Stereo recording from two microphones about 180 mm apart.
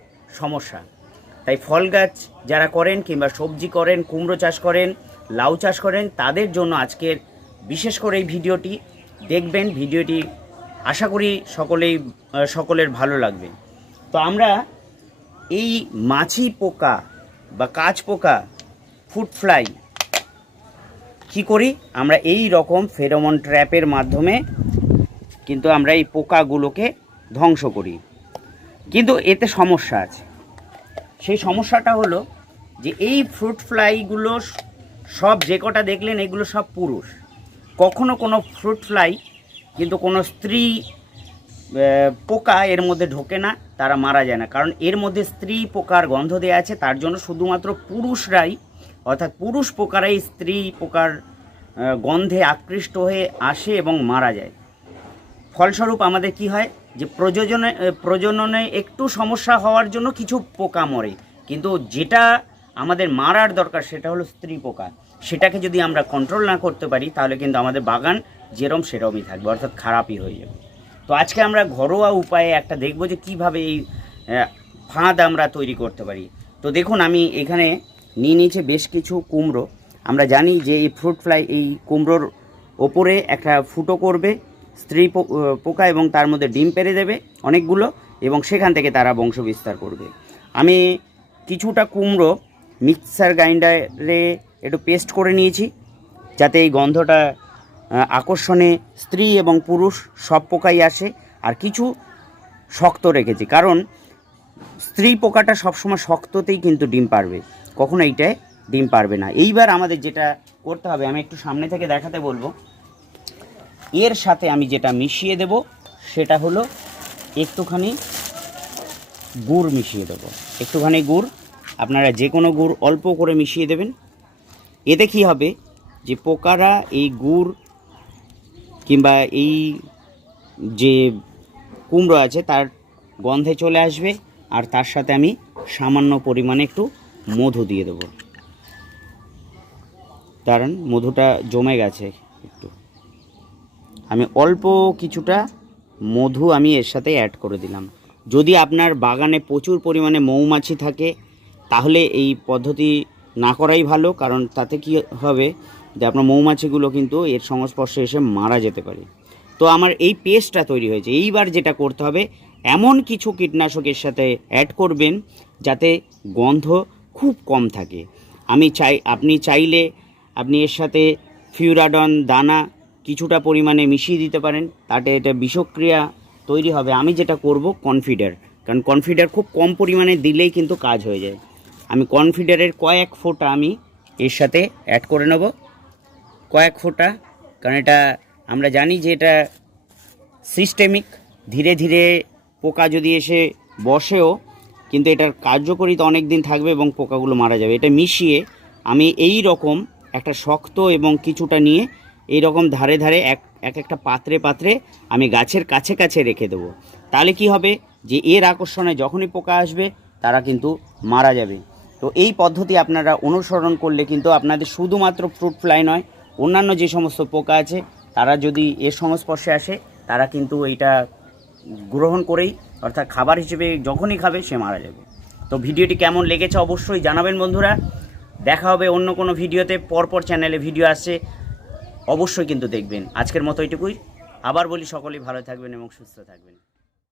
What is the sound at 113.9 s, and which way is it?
Speech, 25° right (ahead or behind).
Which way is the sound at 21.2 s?
5° right (ahead or behind).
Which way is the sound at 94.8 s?
15° right (ahead or behind).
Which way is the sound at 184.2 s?
50° right (ahead or behind).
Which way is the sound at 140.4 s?
40° right (ahead or behind).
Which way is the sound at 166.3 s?
35° right (ahead or behind).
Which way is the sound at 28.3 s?
Centre (ahead or behind).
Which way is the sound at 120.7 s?
35° right (ahead or behind).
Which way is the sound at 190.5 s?
55° right (ahead or behind).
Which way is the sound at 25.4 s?
5° right (ahead or behind).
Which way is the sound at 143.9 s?
25° right (ahead or behind).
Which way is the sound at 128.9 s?
40° right (ahead or behind).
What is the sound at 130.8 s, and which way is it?
Speech, 35° right (ahead or behind).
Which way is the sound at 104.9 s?
15° right (ahead or behind).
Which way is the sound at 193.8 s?
35° right (ahead or behind).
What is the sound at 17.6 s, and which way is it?
A man's voice, 5° right (ahead or behind).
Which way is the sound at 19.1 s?
5° right (ahead or behind).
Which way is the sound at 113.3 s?
15° right (ahead or behind).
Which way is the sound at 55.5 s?
5° right (ahead or behind).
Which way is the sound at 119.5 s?
30° right (ahead or behind).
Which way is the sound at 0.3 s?
10° right (ahead or behind).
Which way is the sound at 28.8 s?
5° right (ahead or behind).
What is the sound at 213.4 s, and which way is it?
A man's voice, 15° right (ahead or behind).